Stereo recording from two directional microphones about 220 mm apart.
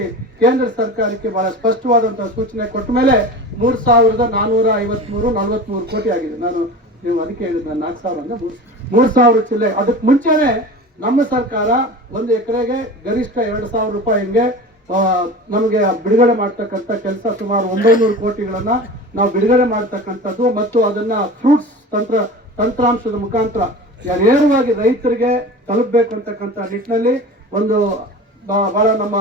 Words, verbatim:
ಕೇಂದ್ರ ಸರ್ಕಾರಕ್ಕೆ ಬಹಳ ಸ್ಪಷ್ಟವಾದಂತಹ ಸೂಚನೆ ಕೊಟ್ಟ ಮೇಲೆ ಮೂರ್ ಸಾವಿರದ ನಾನೂರ ಐವತ್ಮೂರು ನಲ್ವತ್ಮೂರು ಕೋಟಿ ಆಗಿದೆ. ನಾನು ನೀವು ಅದಕ್ಕೆ ಹೇಳಿದ್ ನಾನು ನಾಲ್ಕು ಸಾವಿರ ಅಂದ್ರೆ ಮೂರ್ ಮೂರ್ ಸಾವಿರ ಚಿಲ್ಲೆ. ಅದಕ್ಕೆ ಮುಂಚೆನೆ ನಮ್ಮ ಸರ್ಕಾರ ಒಂದು ಎಕರೆಗೆ ಗರಿಷ್ಠ ಎರಡು ಸಾವಿರ ರೂಪಾಯಿಗೆ ನಮಗೆ ಬಿಡುಗಡೆ ಮಾಡ್ತಕ್ಕಂಥ ಕೆಲಸ ಸುಮಾರು ಒಂಬೈನೂರು ಕೋಟಿಗಳನ್ನ ನಾವು ಬಿಡುಗಡೆ ಮಾಡ್ತಕ್ಕಂಥದ್ದು ಮತ್ತು ಅದನ್ನ ಫ್ರೂಟ್ಸ್ ತಂತ್ರ ತಂತ್ರಾಂಶದ ಮುಖಾಂತರ ನೇರವಾಗಿ ರೈತರಿಗೆ ತಲುಪಬೇಕಂತಕ್ಕಂಥ ನಿಟ್ಟಿನಲ್ಲಿ ಒಂದು ಬಹಳ ನಮ್ಮ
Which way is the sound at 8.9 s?
35° right (ahead or behind).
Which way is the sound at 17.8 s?
40° left (ahead or behind).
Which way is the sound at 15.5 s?
35° right (ahead or behind).